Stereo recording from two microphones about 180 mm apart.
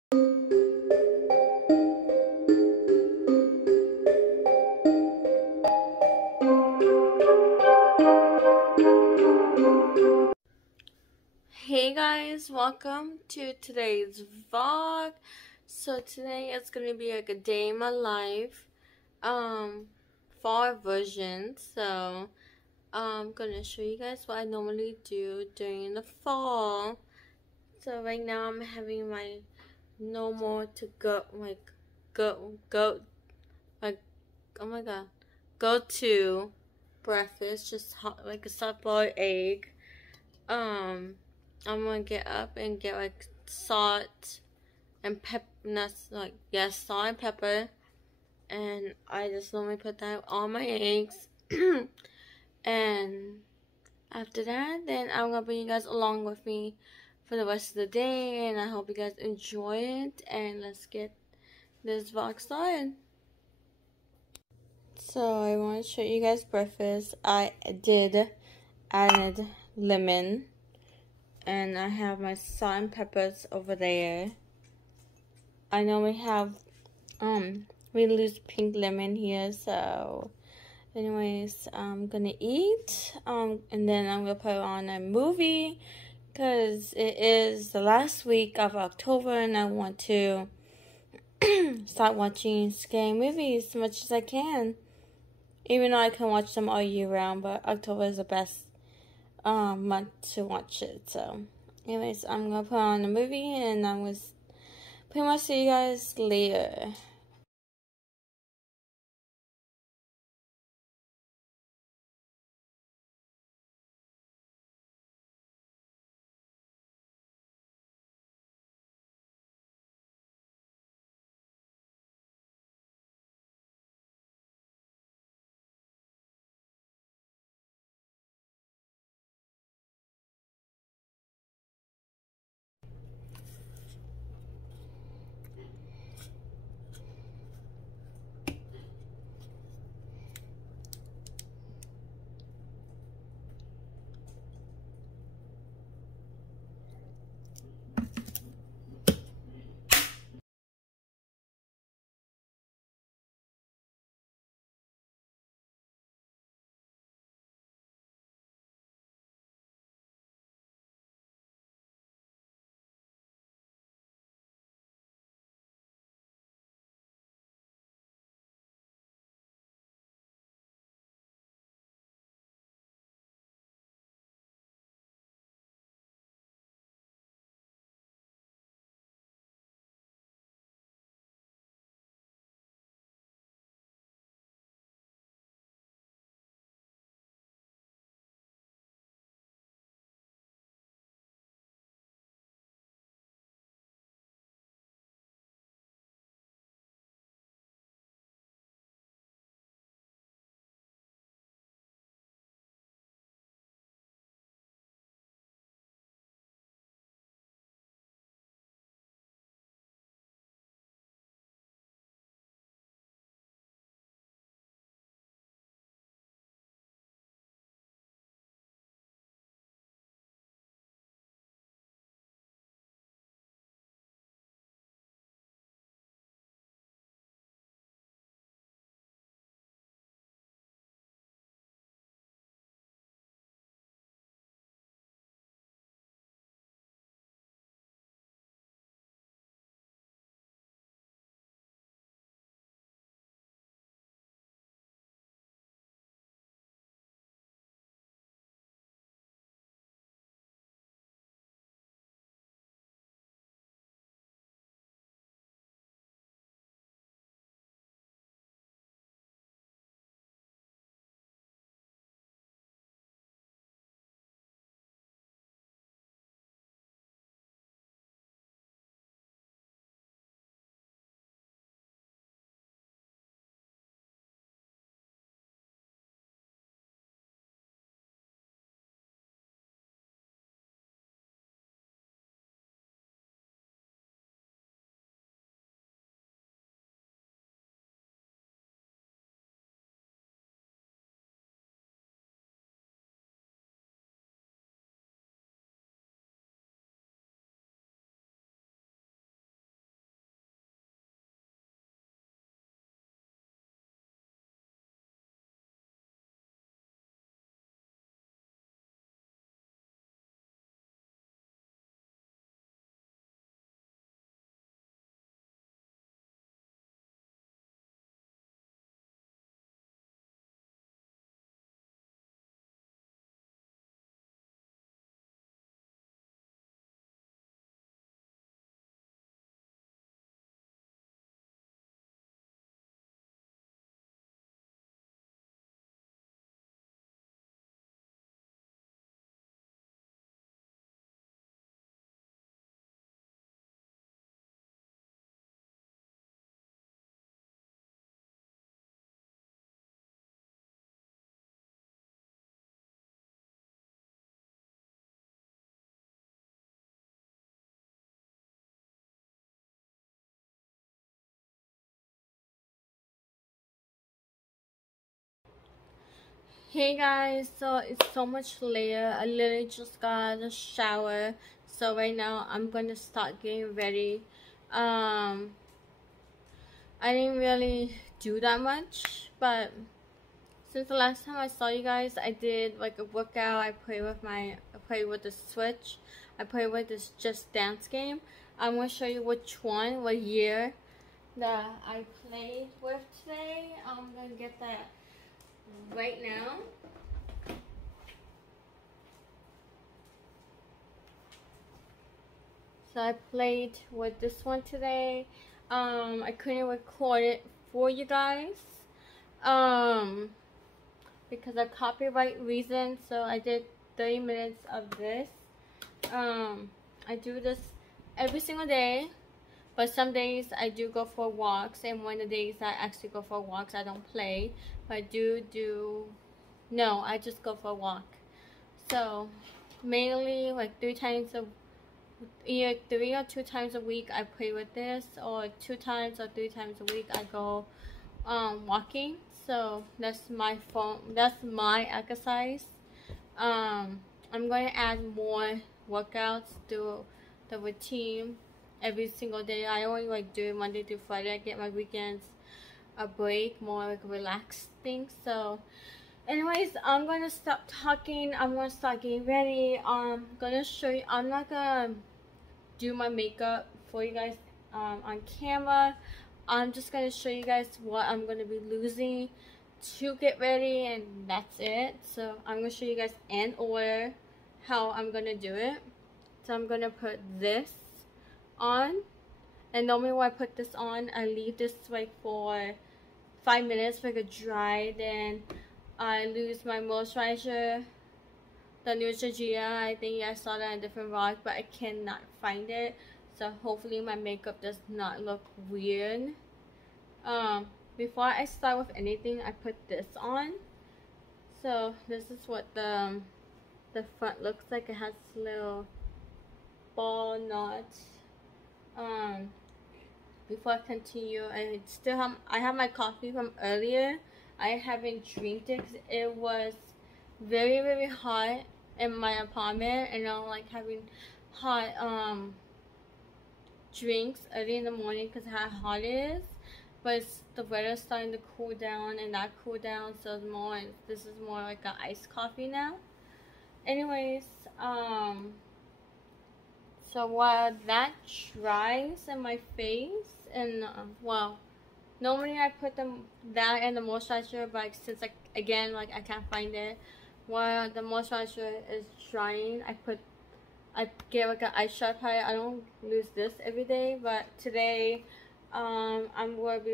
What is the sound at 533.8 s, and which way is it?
A woman's voice, centre (ahead or behind).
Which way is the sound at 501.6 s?
5° left (ahead or behind).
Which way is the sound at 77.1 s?
15° right (ahead or behind).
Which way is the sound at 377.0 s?
5° left (ahead or behind).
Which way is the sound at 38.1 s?
Centre (ahead or behind).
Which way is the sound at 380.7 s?
Centre (ahead or behind).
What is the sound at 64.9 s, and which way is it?
Speech, 5° right (ahead or behind).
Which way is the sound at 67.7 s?
20° right (ahead or behind).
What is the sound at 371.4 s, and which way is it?
A woman's voice, centre (ahead or behind).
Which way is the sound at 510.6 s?
Centre (ahead or behind).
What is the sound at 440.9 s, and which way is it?
A woman's voice, 5° left (ahead or behind).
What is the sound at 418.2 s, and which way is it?
A woman's voice, centre (ahead or behind).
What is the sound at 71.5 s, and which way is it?
A woman's voice, centre (ahead or behind).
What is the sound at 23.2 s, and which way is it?
A woman's voice, centre (ahead or behind).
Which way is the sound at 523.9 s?
Centre (ahead or behind).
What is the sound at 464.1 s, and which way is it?
A woman's voice, 5° right (ahead or behind).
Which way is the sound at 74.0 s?
5° right (ahead or behind).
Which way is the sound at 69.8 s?
15° right (ahead or behind).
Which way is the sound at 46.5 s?
Centre (ahead or behind).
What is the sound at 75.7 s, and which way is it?
A woman's voice, 5° right (ahead or behind).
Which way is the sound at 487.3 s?
Centre (ahead or behind).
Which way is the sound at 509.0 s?
Centre (ahead or behind).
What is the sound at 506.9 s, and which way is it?
A woman's voice, 5° left (ahead or behind).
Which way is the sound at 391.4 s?
25° right (ahead or behind).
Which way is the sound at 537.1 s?
10° right (ahead or behind).